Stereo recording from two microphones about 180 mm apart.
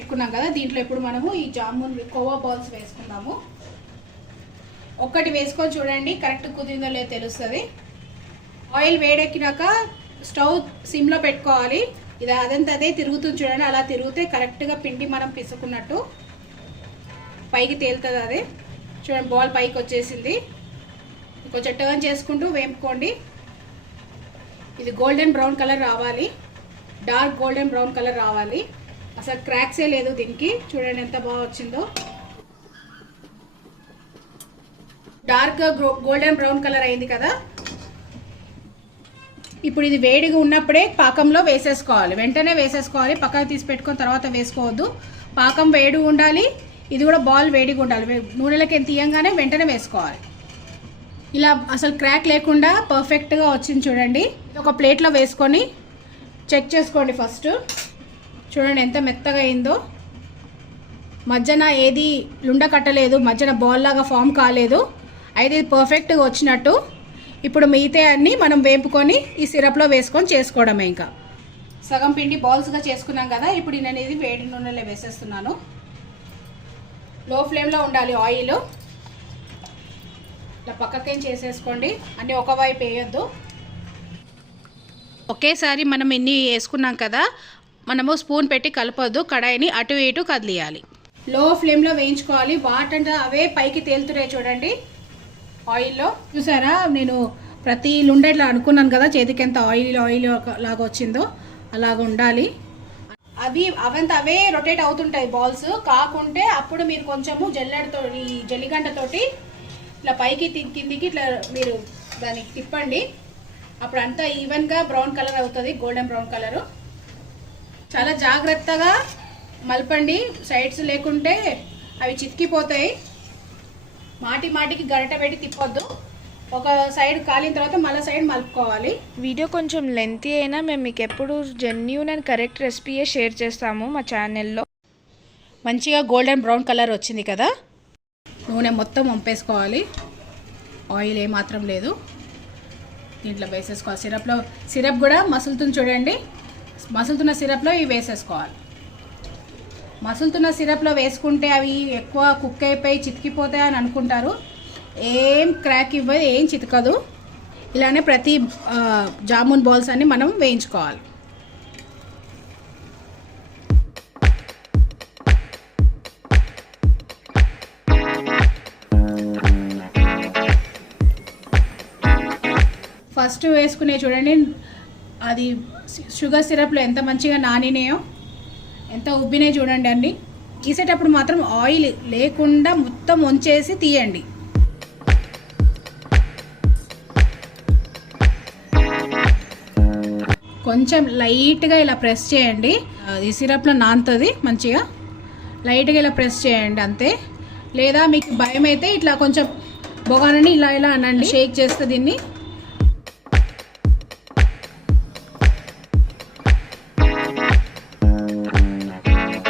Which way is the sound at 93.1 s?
65° right (ahead or behind).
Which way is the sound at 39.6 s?
50° left (ahead or behind).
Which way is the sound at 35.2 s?
70° right (ahead or behind).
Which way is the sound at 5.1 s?
55° right (ahead or behind).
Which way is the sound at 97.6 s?
70° right (ahead or behind).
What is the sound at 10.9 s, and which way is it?
A woman's voice, 65° right (ahead or behind).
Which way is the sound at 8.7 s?
60° right (ahead or behind).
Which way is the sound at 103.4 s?
65° right (ahead or behind).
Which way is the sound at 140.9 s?
70° left (ahead or behind).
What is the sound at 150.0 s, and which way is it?
A woman's voice, 70° left (ahead or behind).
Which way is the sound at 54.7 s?
85° left.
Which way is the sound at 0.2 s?
55° right (ahead or behind).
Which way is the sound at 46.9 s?
60° left (ahead or behind).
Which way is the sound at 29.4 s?
50° right (ahead or behind).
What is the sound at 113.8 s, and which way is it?
A woman's voice, 45° right (ahead or behind).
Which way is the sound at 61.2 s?
80° left.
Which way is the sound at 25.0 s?
75° right (ahead or behind).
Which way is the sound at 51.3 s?
80° left.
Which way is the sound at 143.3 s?
75° left (ahead or behind).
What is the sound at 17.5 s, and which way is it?
A woman's voice, 65° right (ahead or behind).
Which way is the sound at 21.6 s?
70° right (ahead or behind).